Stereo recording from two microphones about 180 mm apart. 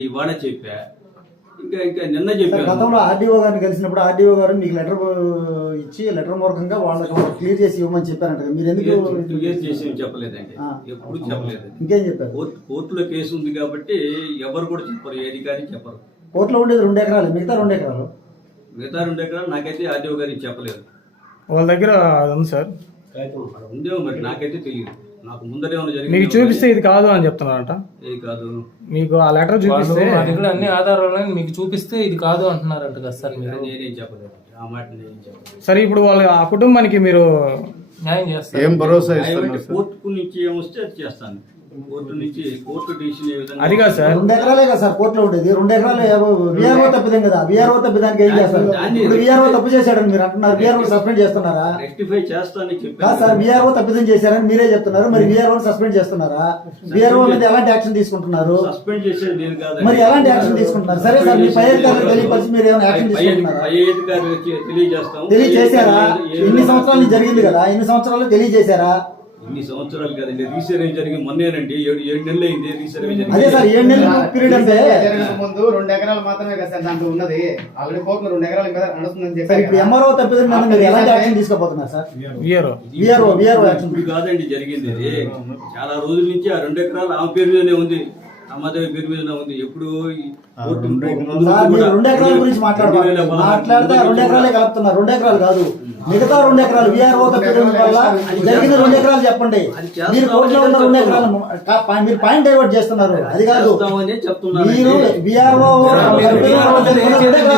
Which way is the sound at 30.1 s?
15° left (ahead or behind).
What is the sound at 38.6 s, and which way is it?
Speech, 5° right (ahead or behind).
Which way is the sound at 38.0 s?
15° left (ahead or behind).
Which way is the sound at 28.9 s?
70° left (ahead or behind).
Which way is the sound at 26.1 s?
65° left (ahead or behind).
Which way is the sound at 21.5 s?
65° left (ahead or behind).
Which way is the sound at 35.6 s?
65° left (ahead or behind).